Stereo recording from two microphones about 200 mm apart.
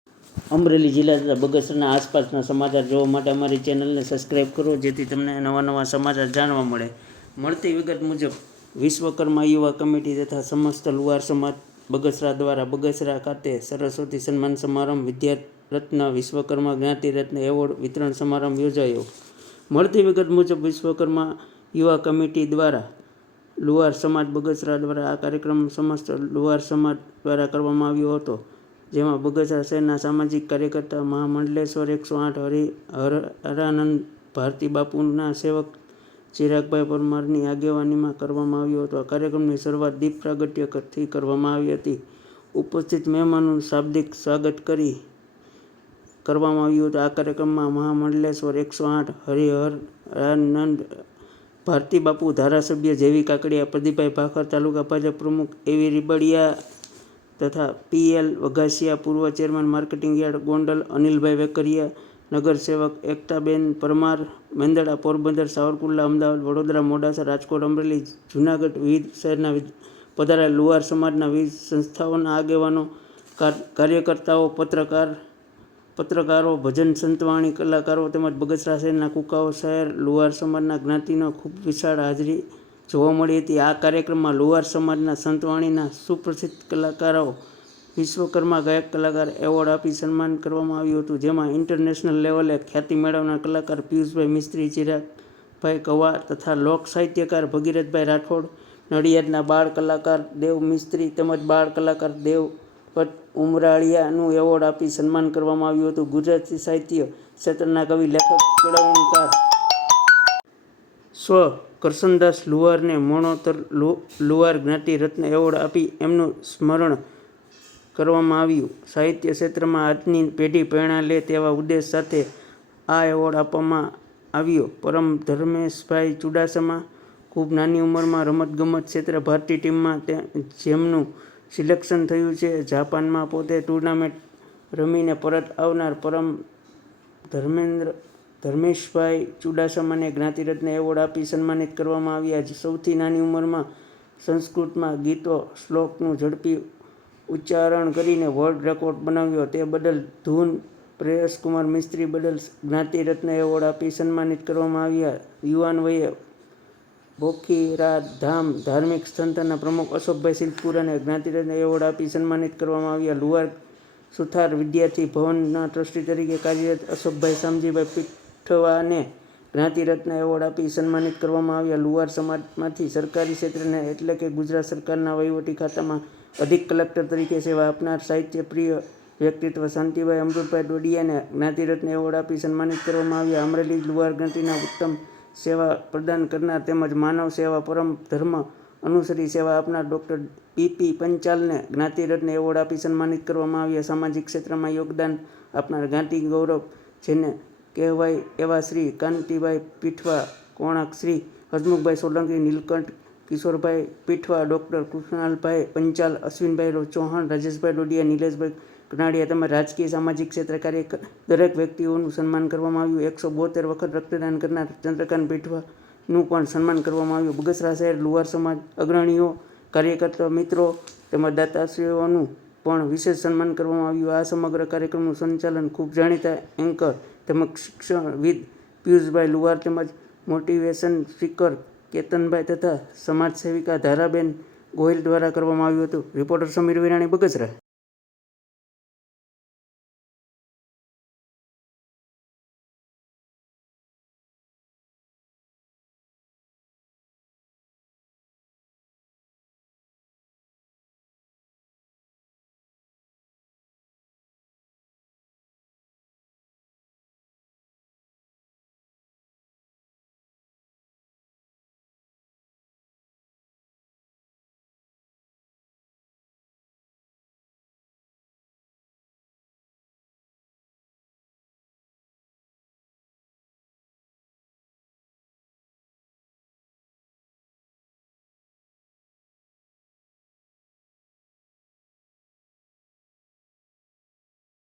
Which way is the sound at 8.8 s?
35° left (ahead or behind).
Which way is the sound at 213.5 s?
20° left (ahead or behind).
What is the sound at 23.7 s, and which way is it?
A man's voice, 30° left (ahead or behind).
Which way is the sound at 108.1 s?
65° left (ahead or behind).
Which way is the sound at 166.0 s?
25° left (ahead or behind).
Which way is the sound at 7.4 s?
45° left (ahead or behind).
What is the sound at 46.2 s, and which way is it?
Speech, 30° left (ahead or behind).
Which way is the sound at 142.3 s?
25° left (ahead or behind).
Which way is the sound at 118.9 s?
20° left (ahead or behind).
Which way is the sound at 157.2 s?
25° left (ahead or behind).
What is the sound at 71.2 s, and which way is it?
Speech, 30° left (ahead or behind).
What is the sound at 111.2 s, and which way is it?
Speech, 25° left (ahead or behind).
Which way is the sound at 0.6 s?
20° left (ahead or behind).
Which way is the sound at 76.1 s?
30° left (ahead or behind).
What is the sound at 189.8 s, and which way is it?
Speech, 20° left (ahead or behind).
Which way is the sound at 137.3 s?
25° left (ahead or behind).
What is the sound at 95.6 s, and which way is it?
Speech, 35° left (ahead or behind).